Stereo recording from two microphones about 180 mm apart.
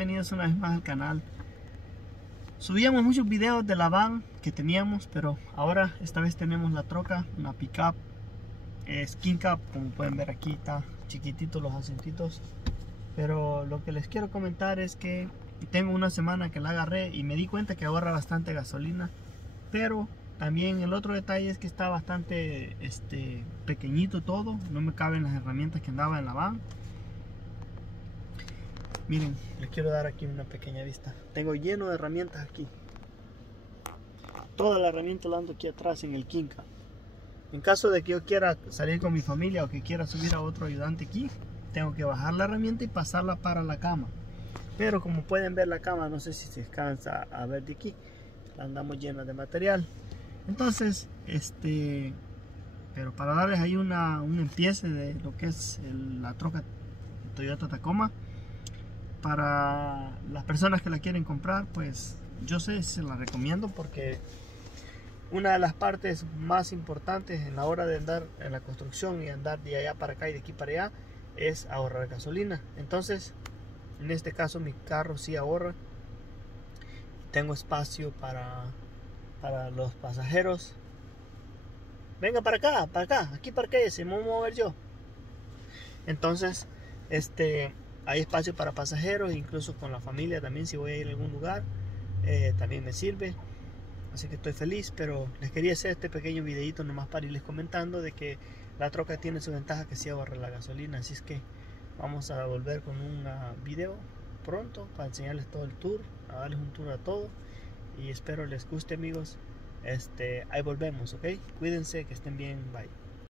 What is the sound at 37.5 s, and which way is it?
Speech, 25° right (ahead or behind).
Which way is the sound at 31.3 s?
15° right (ahead or behind).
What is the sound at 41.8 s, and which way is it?
Speech, centre (ahead or behind).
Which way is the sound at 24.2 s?
Centre (ahead or behind).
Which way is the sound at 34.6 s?
40° right (ahead or behind).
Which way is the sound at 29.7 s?
10° right (ahead or behind).